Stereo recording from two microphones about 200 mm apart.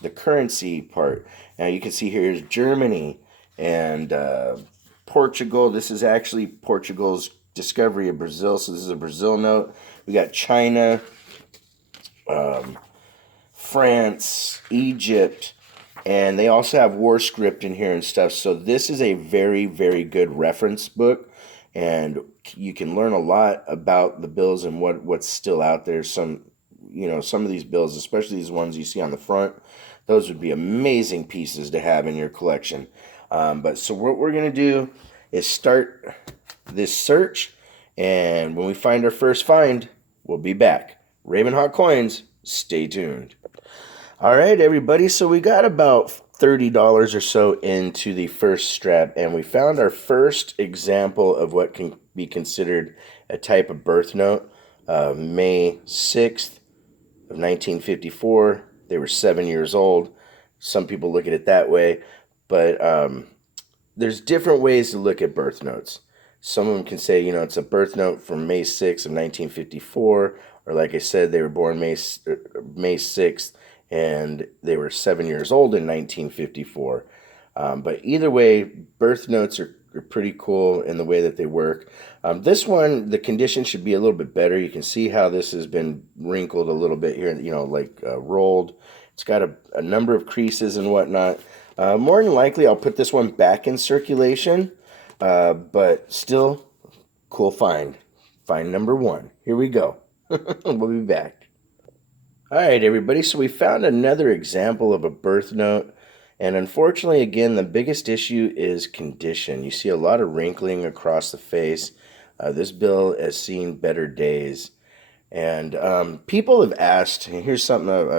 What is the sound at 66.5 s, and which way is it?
Speech, 25° right (ahead or behind).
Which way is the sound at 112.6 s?
25° right (ahead or behind).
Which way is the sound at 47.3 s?
25° right (ahead or behind).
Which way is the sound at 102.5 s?
25° right (ahead or behind).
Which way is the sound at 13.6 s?
45° right (ahead or behind).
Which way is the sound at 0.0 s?
40° right (ahead or behind).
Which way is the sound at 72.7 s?
25° right (ahead or behind).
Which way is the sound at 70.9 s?
30° right (ahead or behind).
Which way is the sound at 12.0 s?
45° right (ahead or behind).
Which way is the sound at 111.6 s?
Centre (ahead or behind).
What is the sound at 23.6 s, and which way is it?
Speech, 40° right (ahead or behind).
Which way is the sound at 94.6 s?
35° right (ahead or behind).